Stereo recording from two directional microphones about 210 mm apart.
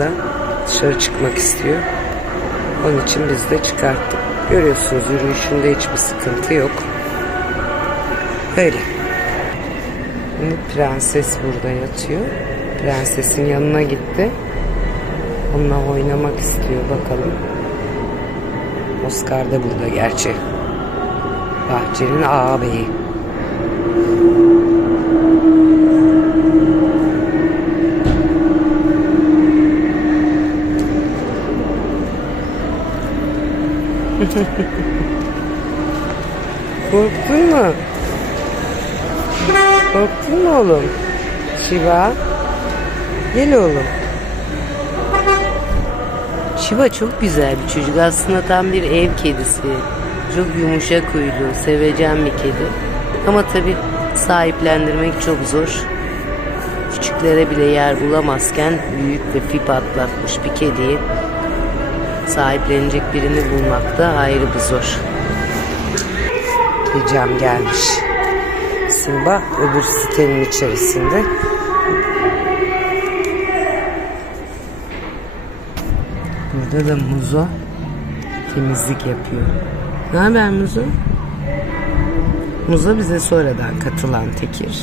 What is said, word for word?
Dışarı çıkmak istiyor. Onun için biz de çıkarttık. Görüyorsunuz yürüyüşünde hiçbir sıkıntı yok. Böyle. Prenses burada yatıyor. Prensesin yanına gitti. Onunla oynamak istiyor. Bakalım. Oscar da burada gerçi. Bahçenin ağabeyi. Korktun mu? Korktun mu oğlum? Şiva. Gel oğlum. Şiva çok güzel bir çocuk. Aslında tam bir ev kedisi. Çok yumuşak huylu, sevecen bir kedi. Ama tabii sahiplendirmek çok zor. Küçüklere bile yer bulamazken büyük ve fip atlatmış bir kediyi sahiplenecek birini bulmak da ayrı bir zor. Hicam gelmiş. Simba öbür sitenin içerisinde. Burada da Muzo temizlik yapıyor. Ne haber Muzo? Muzo bize sonradan katılan tekir.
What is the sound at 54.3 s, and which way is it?
Speech, centre (ahead or behind).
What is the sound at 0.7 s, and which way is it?
Speech, 10° left (ahead or behind).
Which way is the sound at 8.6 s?
Centre (ahead or behind).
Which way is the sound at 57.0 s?
Centre (ahead or behind).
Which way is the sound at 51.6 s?
5° left (ahead or behind).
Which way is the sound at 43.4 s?
Centre (ahead or behind).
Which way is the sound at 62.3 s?
Centre (ahead or behind).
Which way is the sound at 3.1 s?
10° left (ahead or behind).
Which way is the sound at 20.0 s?
Centre (ahead or behind).